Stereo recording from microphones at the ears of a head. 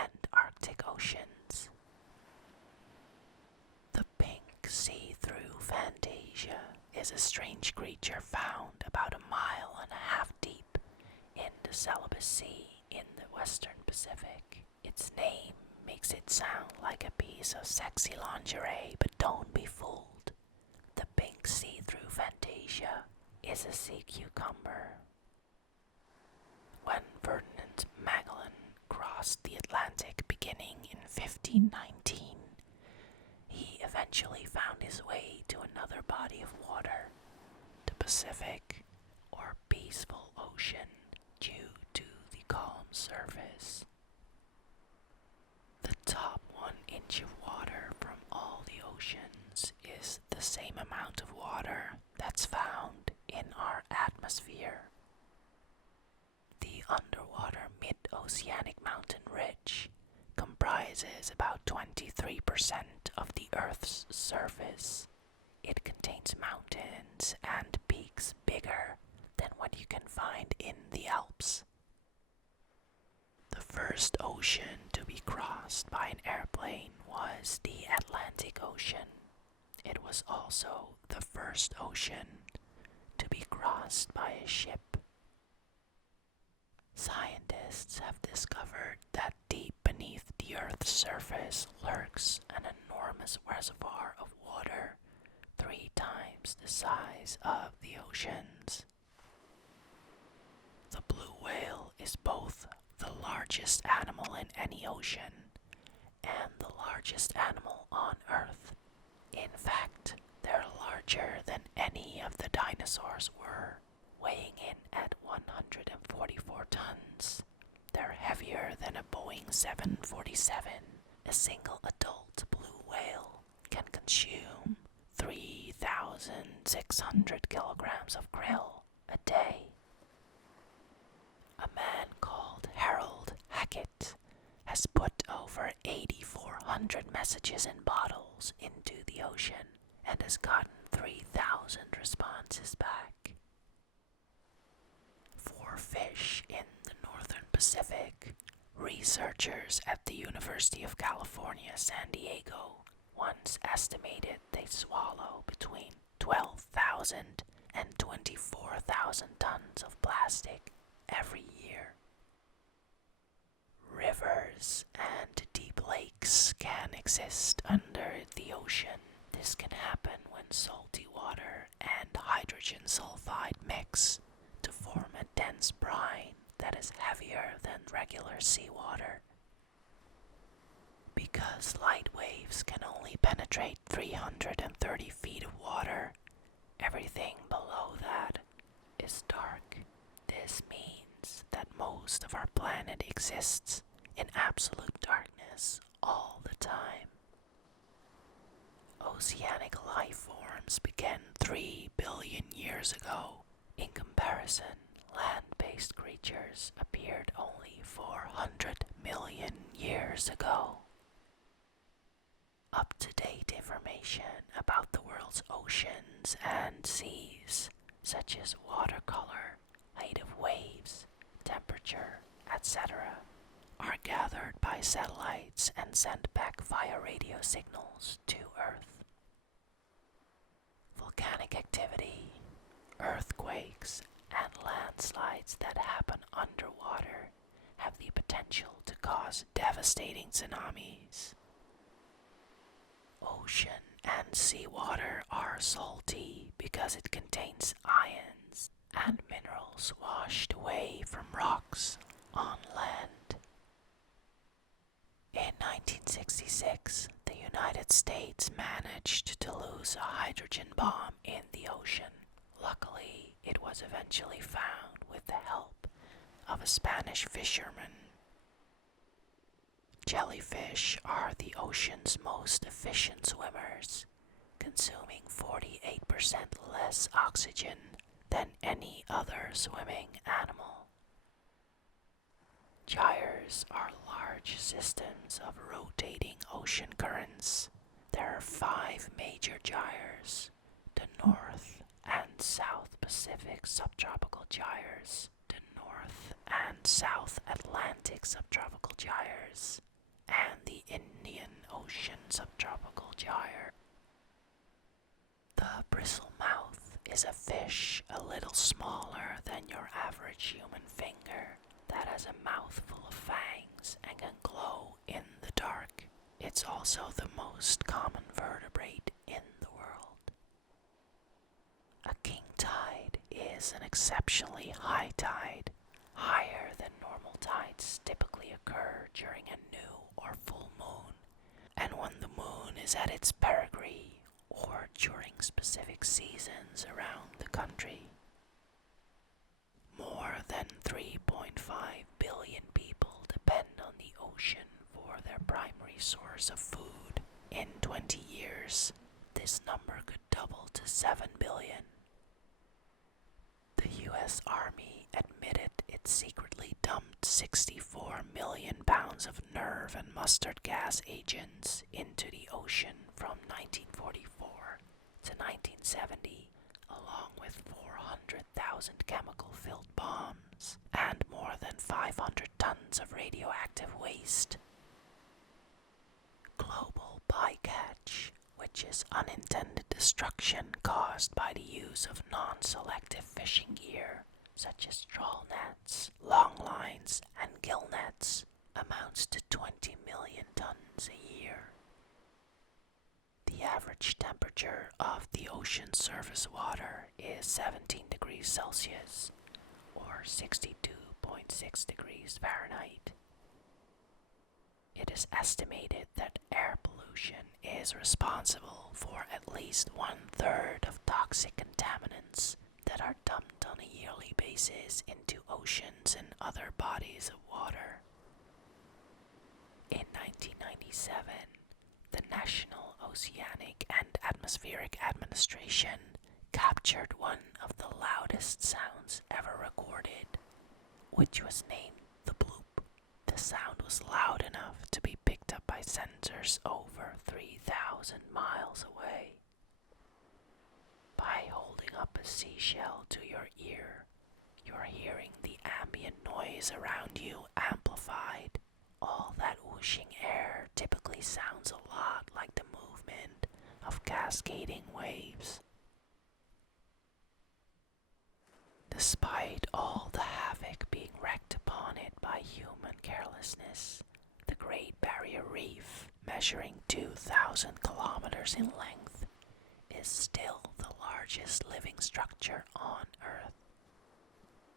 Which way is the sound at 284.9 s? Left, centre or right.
Left.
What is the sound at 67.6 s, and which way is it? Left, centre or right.
Speech, right.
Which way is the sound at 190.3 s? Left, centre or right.
Left.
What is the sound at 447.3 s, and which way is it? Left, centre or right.
Speech, right.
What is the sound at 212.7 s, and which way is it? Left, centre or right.
Speech, right.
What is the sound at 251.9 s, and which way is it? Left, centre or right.
Speech, right.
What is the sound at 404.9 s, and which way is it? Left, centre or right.
Speech, left.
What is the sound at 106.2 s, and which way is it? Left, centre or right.
Speech, right.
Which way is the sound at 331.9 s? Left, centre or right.
Right.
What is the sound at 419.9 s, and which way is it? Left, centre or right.
Whispering, left.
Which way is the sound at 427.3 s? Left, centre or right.
Right.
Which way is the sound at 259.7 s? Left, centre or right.
Left.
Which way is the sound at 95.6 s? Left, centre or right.
Left.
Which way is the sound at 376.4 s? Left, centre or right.
Right.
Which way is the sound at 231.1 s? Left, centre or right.
Right.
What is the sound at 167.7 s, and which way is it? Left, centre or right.
Speech, left.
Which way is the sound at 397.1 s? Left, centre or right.
Left.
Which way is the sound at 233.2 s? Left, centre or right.
Centre.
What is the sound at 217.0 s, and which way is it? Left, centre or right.
Speech, left.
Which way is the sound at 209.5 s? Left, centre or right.
Right.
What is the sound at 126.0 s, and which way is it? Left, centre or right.
Speech, left.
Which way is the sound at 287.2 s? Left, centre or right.
Right.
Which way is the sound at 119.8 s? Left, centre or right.
Right.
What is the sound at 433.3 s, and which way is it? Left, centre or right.
Speech, right.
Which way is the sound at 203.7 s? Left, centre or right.
Left.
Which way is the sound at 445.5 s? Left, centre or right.
Left.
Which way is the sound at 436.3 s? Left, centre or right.
Left.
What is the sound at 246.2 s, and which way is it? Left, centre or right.
Speech, left.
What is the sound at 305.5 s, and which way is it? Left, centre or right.
Speech, right.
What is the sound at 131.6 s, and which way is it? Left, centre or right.
Whispering, left.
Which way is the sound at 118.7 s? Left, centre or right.
Left.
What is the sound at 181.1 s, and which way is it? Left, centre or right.
Speech, right.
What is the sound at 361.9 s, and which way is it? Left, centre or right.
Speech, left.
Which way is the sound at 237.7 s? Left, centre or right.
Left.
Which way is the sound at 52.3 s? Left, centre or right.
Right.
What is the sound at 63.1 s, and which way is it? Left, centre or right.
Speech, left.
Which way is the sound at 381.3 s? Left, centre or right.
Left.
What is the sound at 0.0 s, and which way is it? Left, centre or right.
Whispering, right.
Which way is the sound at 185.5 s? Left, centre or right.
Left.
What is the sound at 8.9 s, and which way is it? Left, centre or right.
Whispering, left.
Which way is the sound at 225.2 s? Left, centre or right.
Right.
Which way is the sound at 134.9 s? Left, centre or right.
Right.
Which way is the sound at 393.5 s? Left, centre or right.
Right.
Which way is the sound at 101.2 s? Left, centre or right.
Left.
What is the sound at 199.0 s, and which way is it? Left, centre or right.
Speech, right.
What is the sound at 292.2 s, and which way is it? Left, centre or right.
Speech, left.